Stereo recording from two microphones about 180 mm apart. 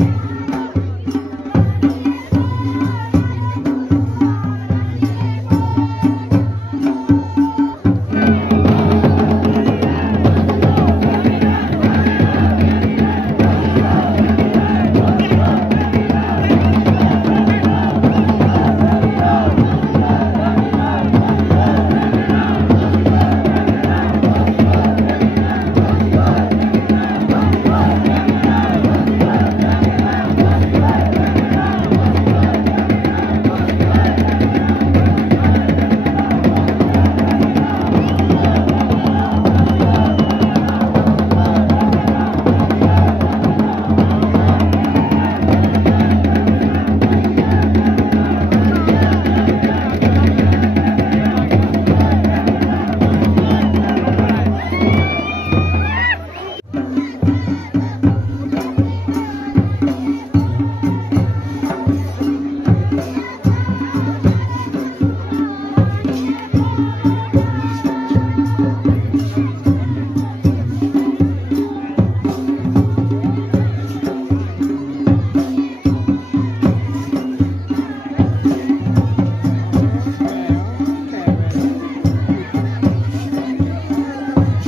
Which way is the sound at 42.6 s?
15° right (ahead or behind).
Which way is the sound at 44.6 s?
40° right (ahead or behind).